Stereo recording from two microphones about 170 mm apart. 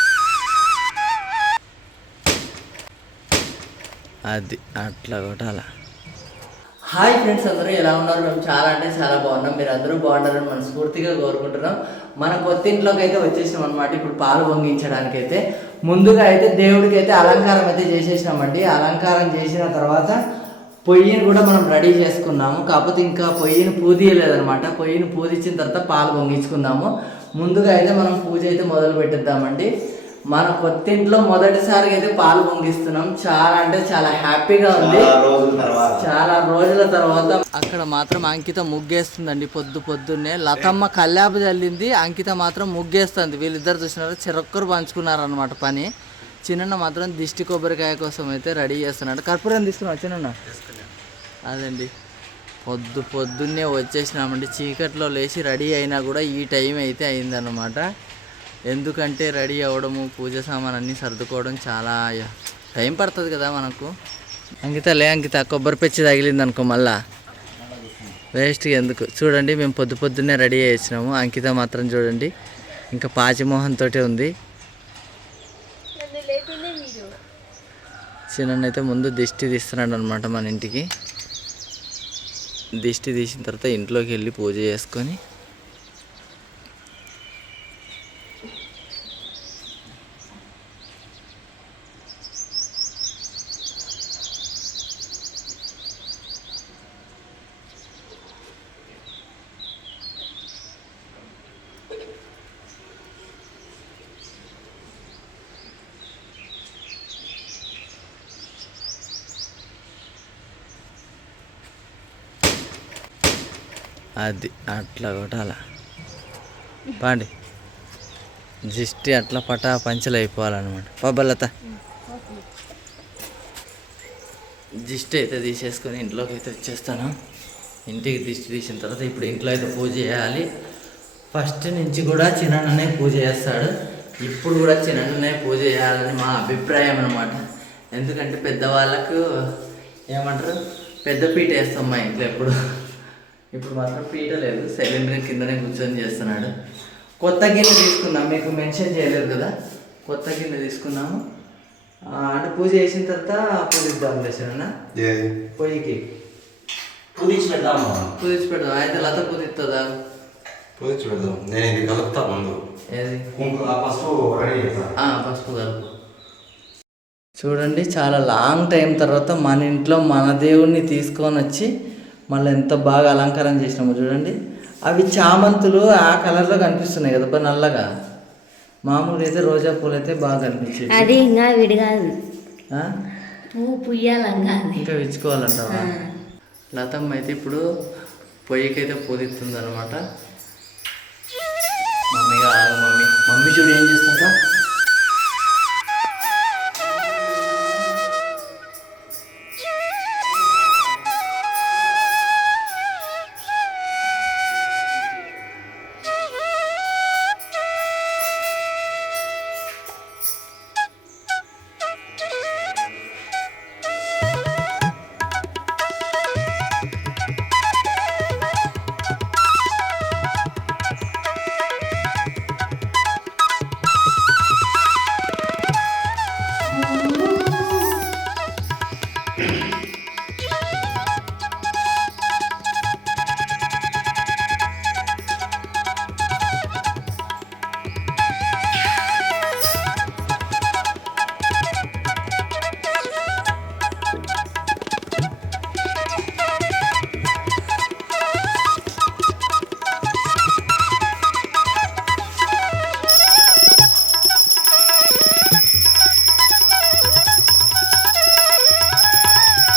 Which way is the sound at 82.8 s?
Centre (ahead or behind).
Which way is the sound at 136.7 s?
15° right (ahead or behind).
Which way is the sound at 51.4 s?
25° right (ahead or behind).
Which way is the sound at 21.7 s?
30° right (ahead or behind).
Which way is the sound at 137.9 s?
15° right (ahead or behind).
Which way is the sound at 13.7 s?
15° right (ahead or behind).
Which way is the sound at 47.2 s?
20° right (ahead or behind).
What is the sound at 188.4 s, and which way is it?
A man's voice, 5° left (ahead or behind).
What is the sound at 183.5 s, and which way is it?
A woman's voice, 90° left.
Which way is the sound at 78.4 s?
5° left (ahead or behind).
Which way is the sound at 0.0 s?
Centre (ahead or behind).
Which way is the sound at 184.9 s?
5° right (ahead or behind).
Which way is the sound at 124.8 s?
5° right (ahead or behind).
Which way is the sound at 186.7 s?
5° left (ahead or behind).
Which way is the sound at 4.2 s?
Centre (ahead or behind).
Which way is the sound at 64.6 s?
Centre (ahead or behind).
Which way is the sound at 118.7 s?
Centre (ahead or behind).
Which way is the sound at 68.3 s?
5° left (ahead or behind).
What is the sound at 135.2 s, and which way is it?
A man's voice, 15° right (ahead or behind).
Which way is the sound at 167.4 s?
5° right (ahead or behind).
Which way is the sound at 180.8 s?
65° left (ahead or behind).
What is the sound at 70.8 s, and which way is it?
Speech, 5° left (ahead or behind).